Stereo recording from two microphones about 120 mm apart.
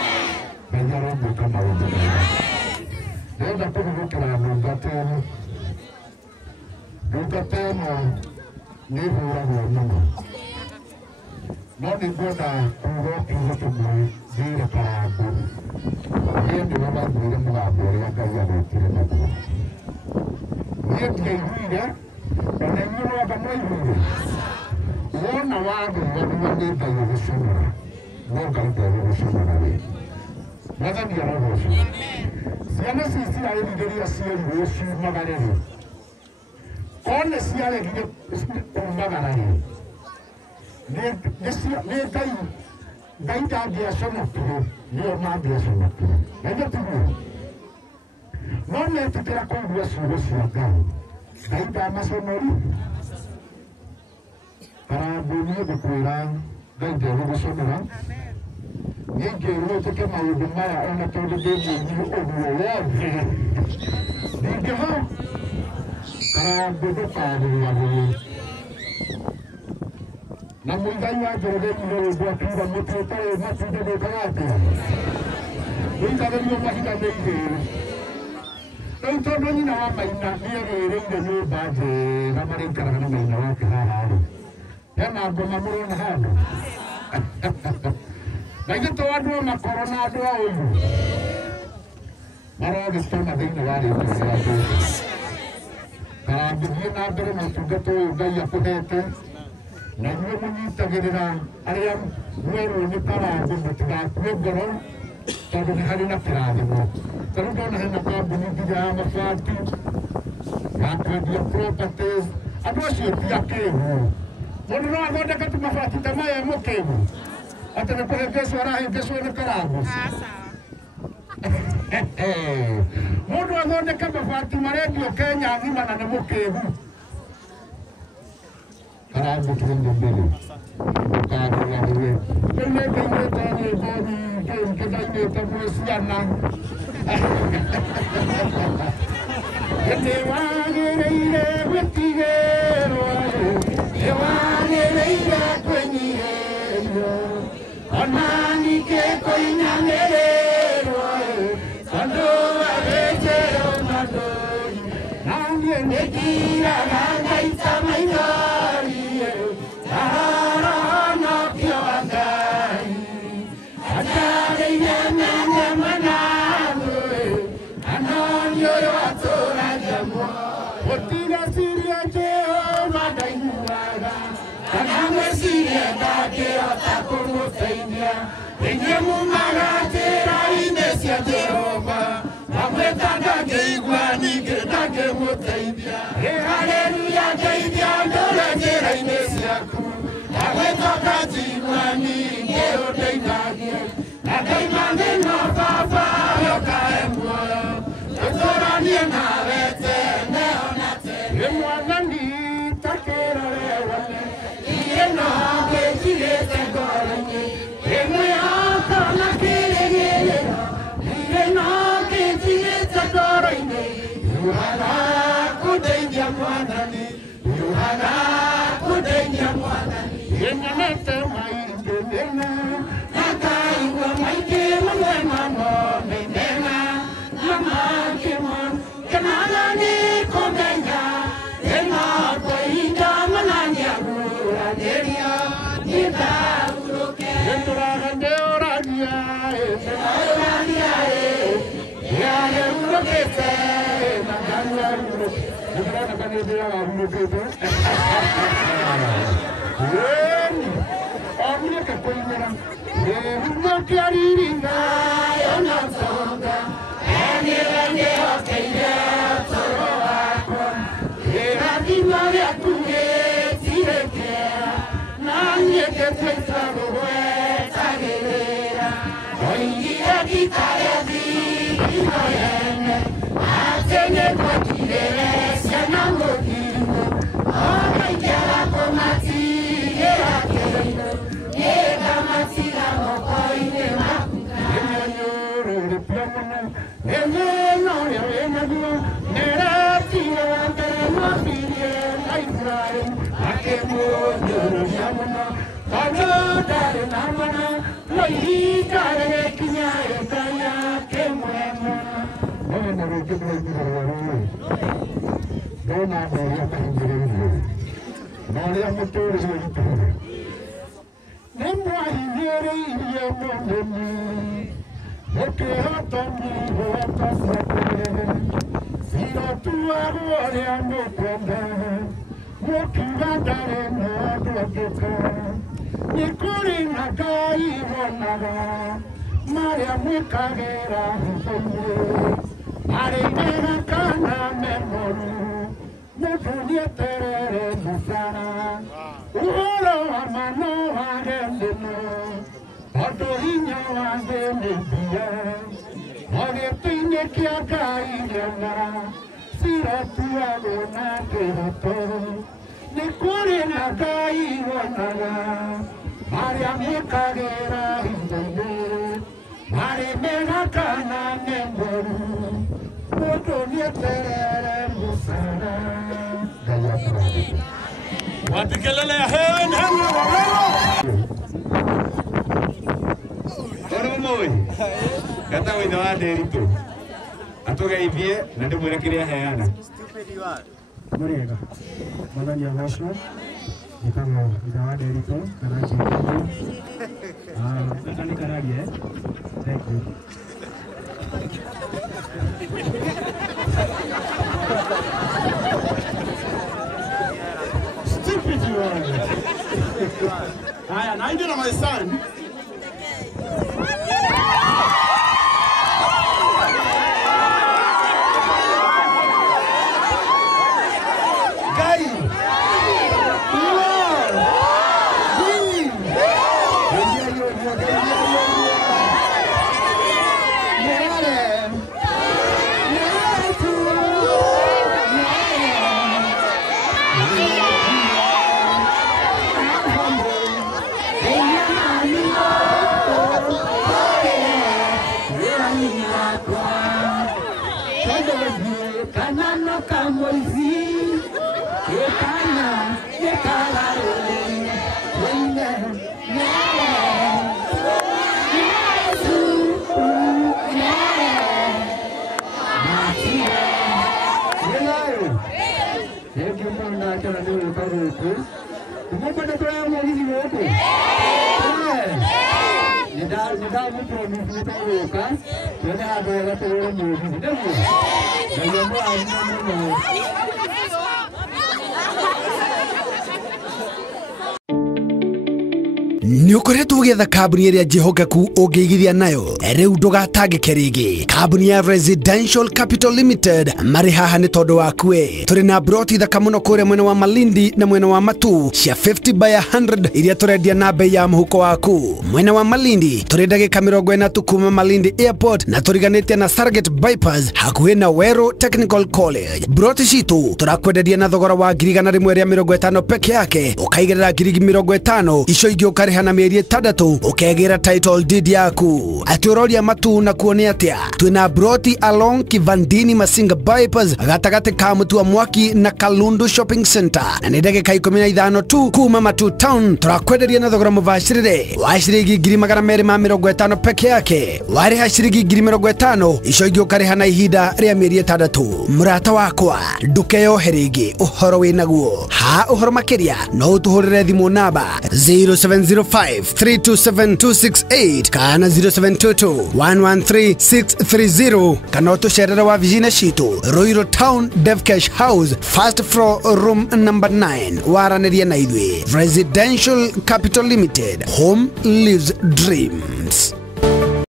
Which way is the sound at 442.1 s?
35° left (ahead or behind).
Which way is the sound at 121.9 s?
5° left (ahead or behind).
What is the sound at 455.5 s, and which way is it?
Music, 30° left (ahead or behind).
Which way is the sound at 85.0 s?
10° left (ahead or behind).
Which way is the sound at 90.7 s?
30° left (ahead or behind).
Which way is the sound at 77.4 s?
35° left (ahead or behind).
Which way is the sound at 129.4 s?
25° right (ahead or behind).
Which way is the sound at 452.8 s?
30° left (ahead or behind).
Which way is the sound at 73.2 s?
60° left (ahead or behind).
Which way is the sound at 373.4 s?
Centre (ahead or behind).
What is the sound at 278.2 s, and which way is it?
Choir, 25° left (ahead or behind).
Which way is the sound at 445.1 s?
40° left (ahead or behind).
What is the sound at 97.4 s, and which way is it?
Speech, 55° left (ahead or behind).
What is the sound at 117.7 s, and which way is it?
A man's voice, 10° left (ahead or behind).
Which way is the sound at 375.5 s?
5° right (ahead or behind).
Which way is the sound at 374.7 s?
35° left (ahead or behind).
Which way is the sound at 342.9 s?
10° left (ahead or behind).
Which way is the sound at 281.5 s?
30° left (ahead or behind).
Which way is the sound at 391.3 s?
30° left (ahead or behind).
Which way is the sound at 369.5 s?
5° right (ahead or behind).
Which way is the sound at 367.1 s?
30° left (ahead or behind).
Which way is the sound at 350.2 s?
30° right (ahead or behind).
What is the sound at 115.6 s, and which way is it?
A man's voice, 5° left (ahead or behind).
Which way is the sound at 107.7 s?
10° left (ahead or behind).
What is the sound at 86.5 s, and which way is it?
Music, 35° left (ahead or behind).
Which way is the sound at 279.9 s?
25° left (ahead or behind).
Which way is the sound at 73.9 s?
45° left (ahead or behind).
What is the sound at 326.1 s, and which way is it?
Boat, 5° left (ahead or behind).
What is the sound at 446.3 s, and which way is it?
Crowd, 35° left (ahead or behind).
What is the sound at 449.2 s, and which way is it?
Music, 35° left (ahead or behind).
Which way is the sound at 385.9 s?
30° right (ahead or behind).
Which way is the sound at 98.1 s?
10° left (ahead or behind).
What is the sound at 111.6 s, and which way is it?
A man's voice, 10° left (ahead or behind).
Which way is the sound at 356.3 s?
10° left (ahead or behind).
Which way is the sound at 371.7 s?
30° right (ahead or behind).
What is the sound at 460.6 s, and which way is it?
Crowd, 35° left (ahead or behind).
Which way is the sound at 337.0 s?
10° left (ahead or behind).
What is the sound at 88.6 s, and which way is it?
Speech, 10° left (ahead or behind).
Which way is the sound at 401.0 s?
Centre (ahead or behind).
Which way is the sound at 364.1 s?
35° left (ahead or behind).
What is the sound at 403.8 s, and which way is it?
Run, 20° left (ahead or behind).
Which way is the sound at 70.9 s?
10° left (ahead or behind).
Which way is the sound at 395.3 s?
30° left (ahead or behind).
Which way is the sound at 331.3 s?
30° right (ahead or behind).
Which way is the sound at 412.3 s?
35° left (ahead or behind).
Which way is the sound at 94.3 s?
30° left (ahead or behind).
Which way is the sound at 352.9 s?
10° left (ahead or behind).